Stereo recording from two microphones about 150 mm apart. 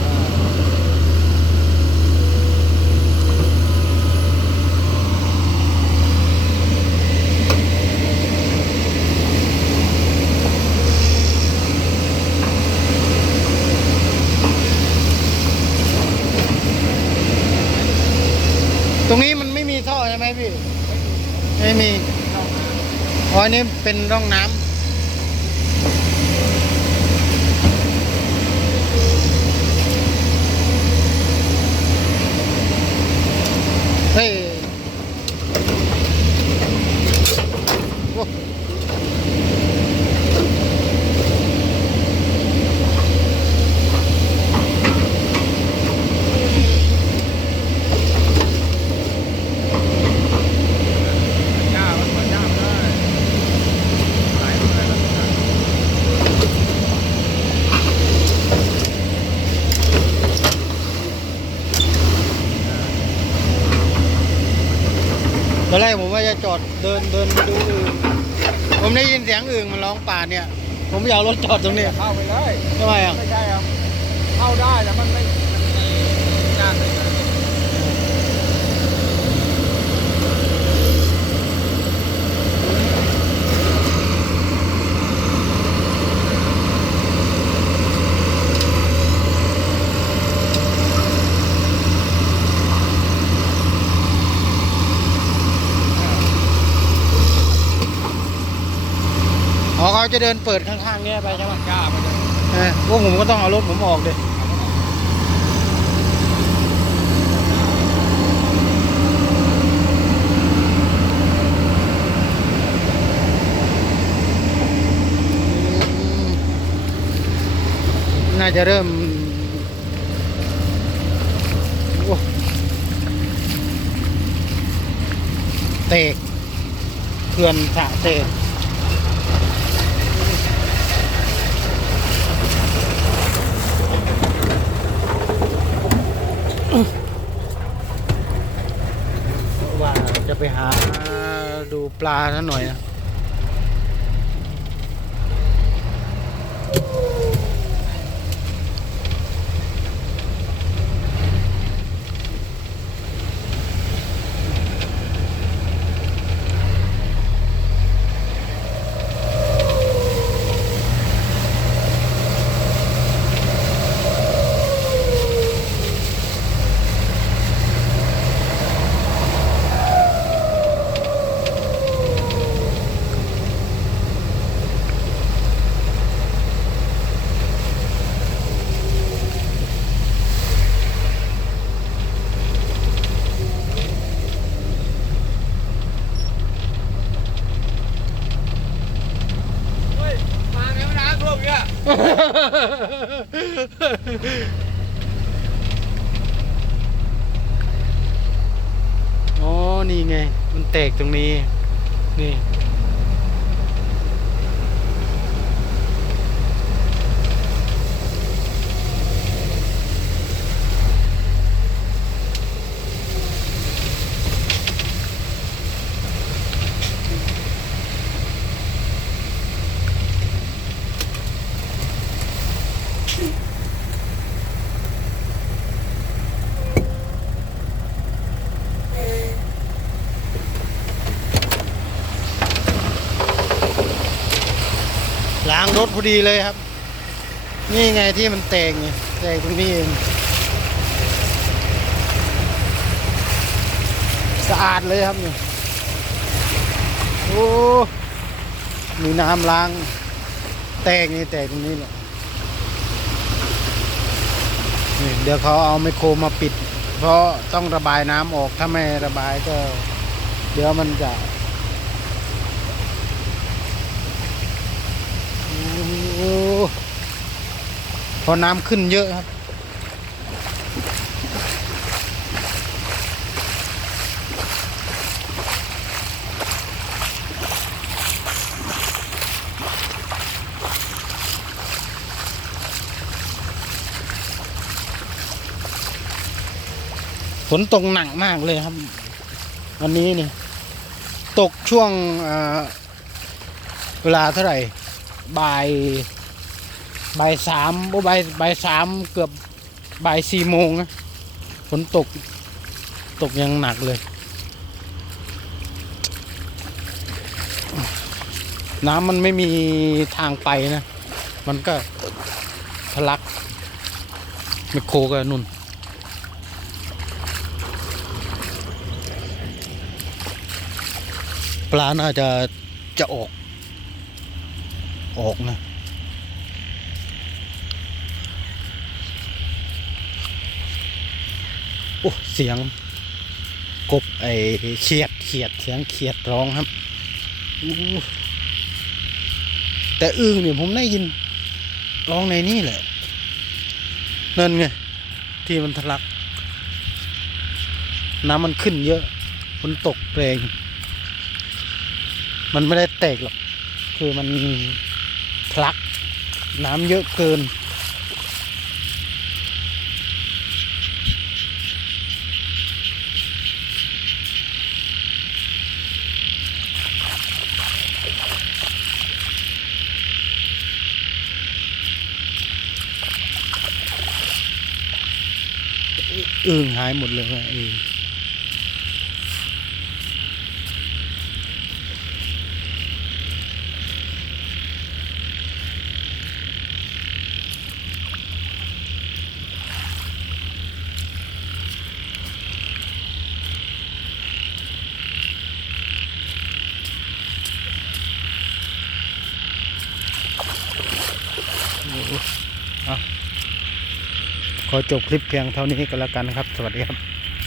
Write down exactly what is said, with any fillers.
ตรงนี้มันไม่มีท่อใช่ไหมพี่ไม่มีอ๋ออันนี้เป็นร่องน้ำเฮ้ยตอนแรกผมว่าจะจอดเดินเดินดูอึ่งผมได้ยินเสียงอึ่งมันร้องป่าเนี่ยผมอยากรถจอดตรงนี้เข้าไปเลยทำไมอ่ะไม่ใช่ครับเข้าได้แต่มันไม่ยากเลยอ๋อเขาจะเดินเปิดข้างๆนี้ไปใช่ไหมกล้าไปเลยเออพวกผมก็ต้องเอารถผมออกดิน่าจะเริ่มเตกเขื่อนสะเตกว่าจะไปหาดูปลาท่านหน่อยนะอ๋อนี่ไงมันแตกตรงนี้นี่ ล้างรถพอดีเลยครับนี่ไงที่มันแตกไงแตกตรงนี้เองสะอาดเลยครับนี่โอ้มีน้ำล้างแตกนี่แตกตรงนี้แหละนี่เดี๋ยวเขาเอาไมโครมาปิดเพราะต้องระบายน้ำออกถ้าไม่ระบายก็เดี๋ยวมันจะพอน้ำขึ้นเยอะครับฝนตกหนักมากเลยครับวันนี้นี่ตกช่วงเวลาเท่าไหร่บ่ายบ่ายสามโอ้บ่ายบ่ายสามเกือบบ่ายสี่โมงนะฝนตกตกยังหนักเลยน้ำมันไม่มีทางไปนะมันก็ทะลักไมโครก็นุ่นปลาน่าจะจะออกออกนะโอ้เสียงกบไอเขียดเขียดเสียงเขียดร้องครับแต่อึ่งเนี่ยผมได้ยินร้องในนี่แหละนั่นไงที่มันทะลักน้ำมันขึ้นเยอะฝนตกแรงมันไม่ได้แตกหรอกคือมันทะลักน้ำเยอะเกินอึ่งหายหมดเลยเองขอจบคลิปเพียงเท่านี้ก็แล้วกันครับสวัสดีครับ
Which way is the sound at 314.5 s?
5° right (ahead or behind).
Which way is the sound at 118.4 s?
30° left (ahead or behind).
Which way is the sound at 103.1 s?
40° left (ahead or behind).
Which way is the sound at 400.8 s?
10° right (ahead or behind).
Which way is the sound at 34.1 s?
35° left (ahead or behind).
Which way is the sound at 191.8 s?
50° right (ahead or behind).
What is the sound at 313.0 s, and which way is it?
Speech, 25° left (ahead or behind).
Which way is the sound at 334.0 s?
10° left (ahead or behind).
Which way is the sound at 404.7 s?
10° left (ahead or behind).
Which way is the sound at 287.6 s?
45° left (ahead or behind).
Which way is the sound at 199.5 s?
35° left (ahead or behind).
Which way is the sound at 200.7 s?
20° left (ahead or behind).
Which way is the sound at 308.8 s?
30° left (ahead or behind).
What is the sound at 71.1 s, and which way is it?
Speech, 50° left (ahead or behind).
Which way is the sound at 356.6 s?
30° left (ahead or behind).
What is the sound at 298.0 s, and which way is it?
Speech, 35° left (ahead or behind).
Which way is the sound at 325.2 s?
45° left (ahead or behind).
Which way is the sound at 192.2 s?
30° right (ahead or behind).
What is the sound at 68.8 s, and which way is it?
Speech, centre (ahead or behind).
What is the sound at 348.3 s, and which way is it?
Speech, 10° left (ahead or behind).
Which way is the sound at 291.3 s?
50° left (ahead or behind).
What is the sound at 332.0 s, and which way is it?
Frog, 35° left (ahead or behind).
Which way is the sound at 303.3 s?
35° left (ahead or behind).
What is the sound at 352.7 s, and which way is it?
Speech, 20° left (ahead or behind).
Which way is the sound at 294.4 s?
30° left (ahead or behind).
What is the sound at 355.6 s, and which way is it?
Speech, 30° left (ahead or behind).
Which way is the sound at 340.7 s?
45° left (ahead or behind).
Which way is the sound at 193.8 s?
5° left (ahead or behind).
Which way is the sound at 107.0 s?
20° right (ahead or behind).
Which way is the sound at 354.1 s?
25° left (ahead or behind).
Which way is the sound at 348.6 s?
35° left (ahead or behind).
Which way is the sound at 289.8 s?
35° left (ahead or behind).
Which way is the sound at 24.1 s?
5° left (ahead or behind).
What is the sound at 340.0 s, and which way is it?
Frog, 25° left (ahead or behind).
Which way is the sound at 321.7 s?
Centre (ahead or behind).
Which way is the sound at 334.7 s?
30° left (ahead or behind).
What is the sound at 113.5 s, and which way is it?
Vehicle, 50° right (ahead or behind).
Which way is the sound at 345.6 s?
20° right (ahead or behind).